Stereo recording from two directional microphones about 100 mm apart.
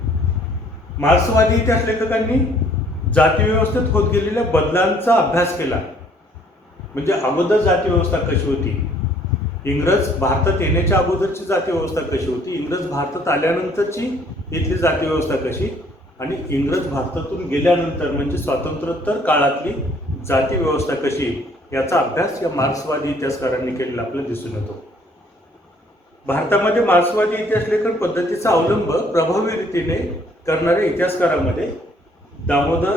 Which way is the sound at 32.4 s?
20° left (ahead or behind).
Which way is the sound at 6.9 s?
30° left (ahead or behind).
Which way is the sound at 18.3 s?
25° left (ahead or behind).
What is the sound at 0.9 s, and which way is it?
A man's voice, 25° left (ahead or behind).